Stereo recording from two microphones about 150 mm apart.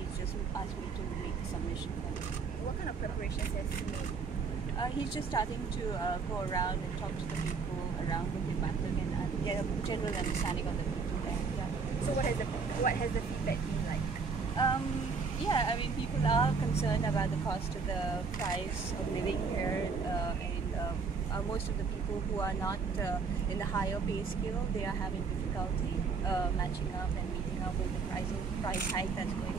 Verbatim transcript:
He's just asked me to make the submission for him. What kind of preparations has he made? Uh, he's just starting to uh, go around and talk to the people around Bukit Batok and uh, get a general understanding of the people there. Yeah. So what has the what has the feedback been like? Um, yeah, I mean, people are concerned about the cost of the price of living here, uh, and uh, uh, most of the people who are not uh, in the higher pay scale, they are having difficulty uh, matching up and meeting up with the pricing price hike that's going on.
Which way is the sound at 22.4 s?
20° left (ahead or behind).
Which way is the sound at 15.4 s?
30° left (ahead or behind).